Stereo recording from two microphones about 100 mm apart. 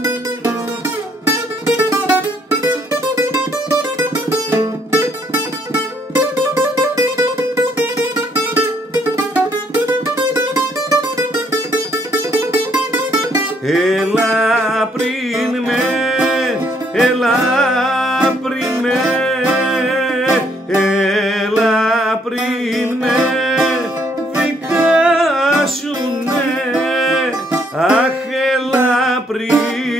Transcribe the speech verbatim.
Έλα πριν με, έλα πριν με, έλα πριν με δικάσουνε, αχ έλα πριν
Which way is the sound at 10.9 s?
40° right (ahead or behind).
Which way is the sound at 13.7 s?
Centre (ahead or behind).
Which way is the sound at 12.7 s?
20° right (ahead or behind).